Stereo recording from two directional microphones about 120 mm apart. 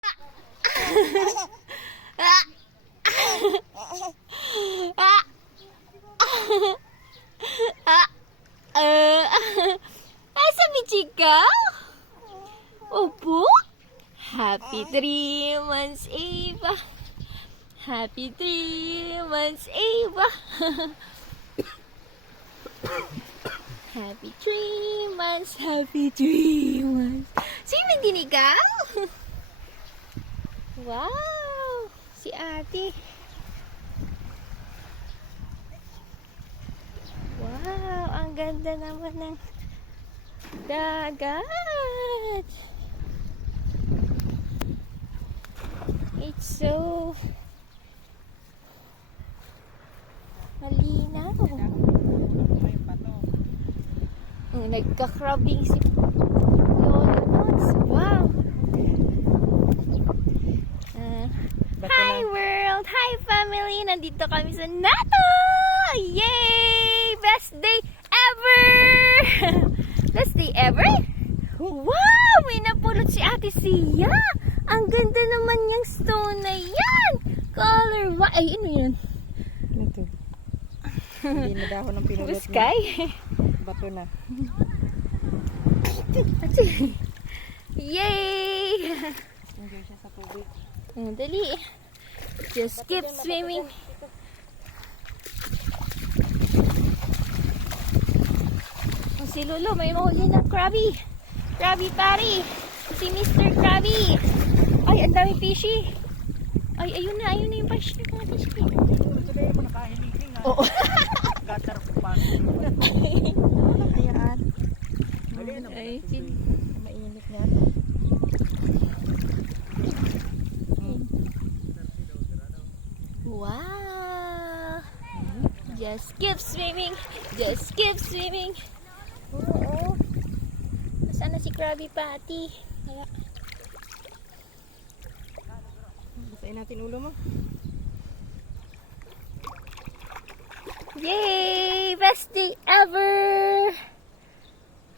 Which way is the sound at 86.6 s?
25° right (ahead or behind).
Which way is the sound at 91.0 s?
40° right (ahead or behind).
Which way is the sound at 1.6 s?
90° right.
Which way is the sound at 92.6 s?
30° right (ahead or behind).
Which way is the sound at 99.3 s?
20° right (ahead or behind).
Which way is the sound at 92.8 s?
15° right (ahead or behind).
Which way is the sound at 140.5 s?
5° right (ahead or behind).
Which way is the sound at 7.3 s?
65° right (ahead or behind).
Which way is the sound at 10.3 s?
50° right (ahead or behind).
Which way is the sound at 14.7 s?
65° right (ahead or behind).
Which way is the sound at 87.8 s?
5° right (ahead or behind).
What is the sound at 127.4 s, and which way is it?
Speech, 45° right (ahead or behind).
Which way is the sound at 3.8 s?
30° right (ahead or behind).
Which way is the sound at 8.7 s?
70° right (ahead or behind).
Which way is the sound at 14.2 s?
60° right (ahead or behind).